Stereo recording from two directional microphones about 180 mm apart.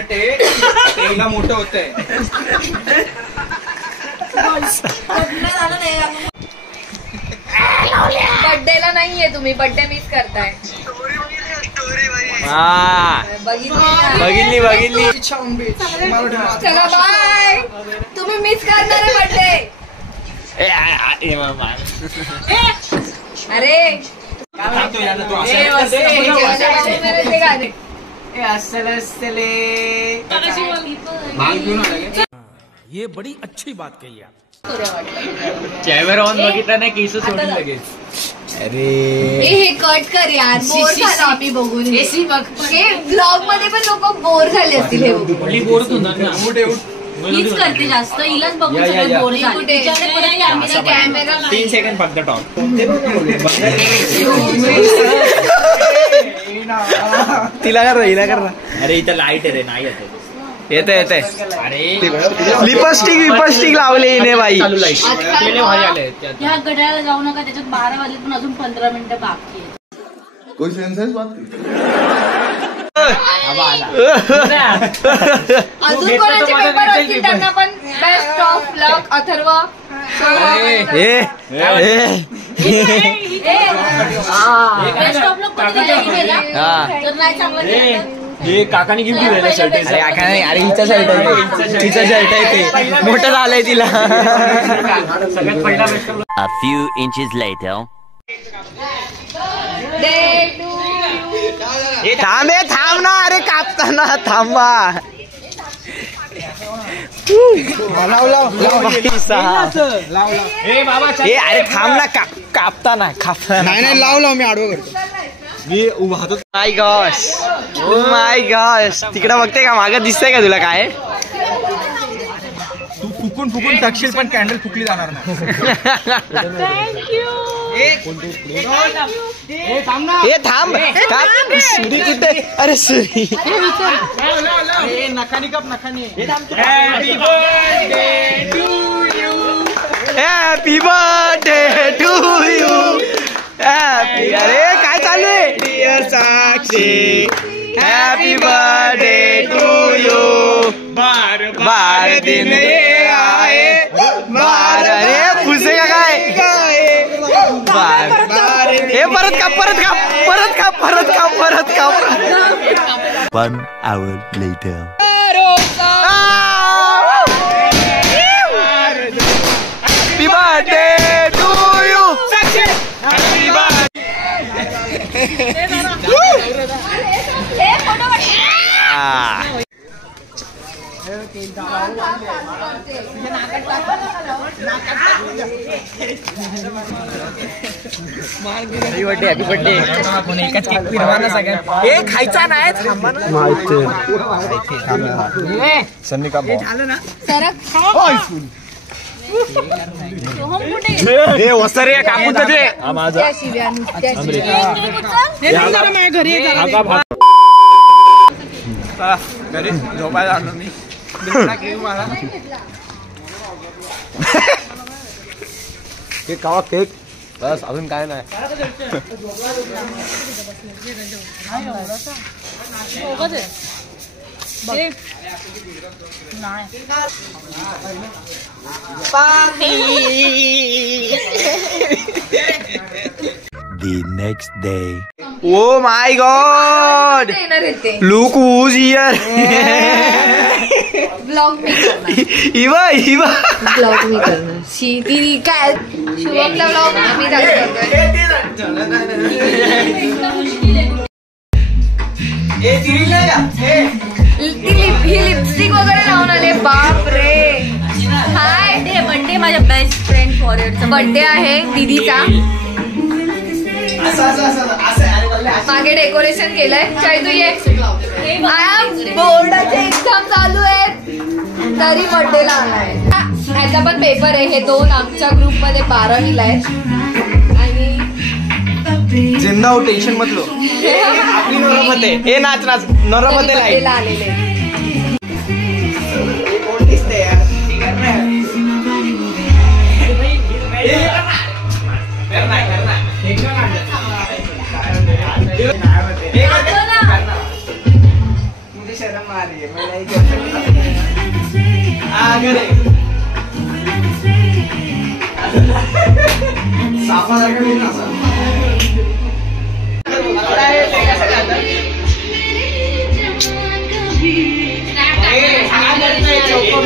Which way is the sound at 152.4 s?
70° left (ahead or behind).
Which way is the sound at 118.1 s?
5° left (ahead or behind).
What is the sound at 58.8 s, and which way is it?
A woman's voice, 40° right (ahead or behind).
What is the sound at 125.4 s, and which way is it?
Speech, 10° left (ahead or behind).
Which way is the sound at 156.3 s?
60° left (ahead or behind).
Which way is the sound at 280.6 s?
25° right (ahead or behind).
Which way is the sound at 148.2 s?
10° left (ahead or behind).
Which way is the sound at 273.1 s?
35° right (ahead or behind).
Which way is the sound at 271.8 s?
20° left (ahead or behind).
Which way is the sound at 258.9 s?
Centre (ahead or behind).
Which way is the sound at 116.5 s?
5° left (ahead or behind).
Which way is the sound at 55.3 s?
5° right (ahead or behind).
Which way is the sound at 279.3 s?
20° left (ahead or behind).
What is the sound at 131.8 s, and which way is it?
Speech, 30° left (ahead or behind).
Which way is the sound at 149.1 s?
55° left (ahead or behind).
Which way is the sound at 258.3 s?
10° right (ahead or behind).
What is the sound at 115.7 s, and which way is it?
Speech, 30° left (ahead or behind).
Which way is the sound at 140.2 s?
10° left (ahead or behind).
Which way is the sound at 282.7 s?
10° right (ahead or behind).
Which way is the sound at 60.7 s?
10° left (ahead or behind).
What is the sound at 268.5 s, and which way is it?
A woman's voice, 20° left (ahead or behind).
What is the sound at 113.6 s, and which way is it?
A man's voice, 55° left (ahead or behind).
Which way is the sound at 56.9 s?
10° left (ahead or behind).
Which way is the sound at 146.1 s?
55° left (ahead or behind).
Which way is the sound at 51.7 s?
40° right (ahead or behind).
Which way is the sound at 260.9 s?
5° right (ahead or behind).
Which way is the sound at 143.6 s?
10° left (ahead or behind).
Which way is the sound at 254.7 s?
5° right (ahead or behind).